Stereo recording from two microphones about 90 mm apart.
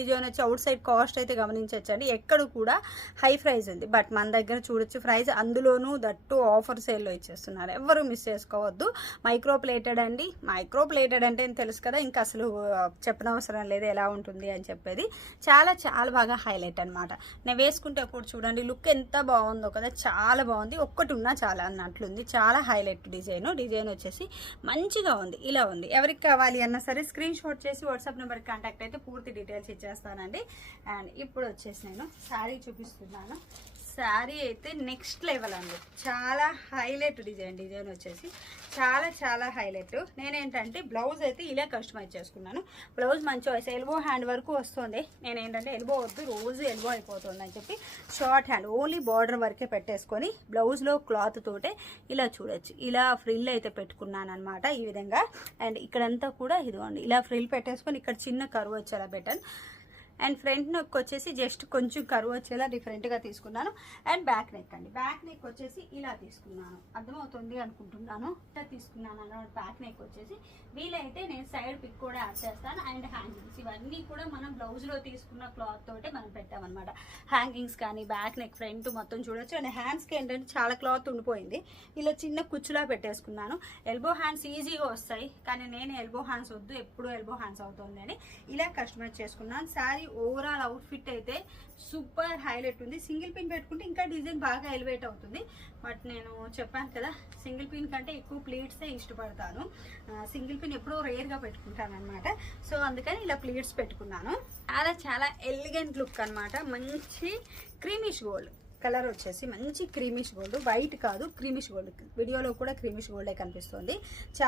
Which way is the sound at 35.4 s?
15° right (ahead or behind).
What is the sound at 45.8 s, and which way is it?
Speech, 35° right (ahead or behind).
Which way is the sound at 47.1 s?
35° right (ahead or behind).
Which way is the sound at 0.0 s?
40° right (ahead or behind).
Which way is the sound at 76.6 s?
15° right (ahead or behind).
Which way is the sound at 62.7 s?
5° right (ahead or behind).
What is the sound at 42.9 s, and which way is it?
A woman's voice, 20° right (ahead or behind).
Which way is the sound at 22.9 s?
45° right (ahead or behind).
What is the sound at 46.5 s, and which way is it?
Speech, 20° right (ahead or behind).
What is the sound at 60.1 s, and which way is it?
Speech, 30° right (ahead or behind).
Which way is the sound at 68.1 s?
5° right (ahead or behind).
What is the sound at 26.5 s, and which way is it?
A woman's voice, 30° right (ahead or behind).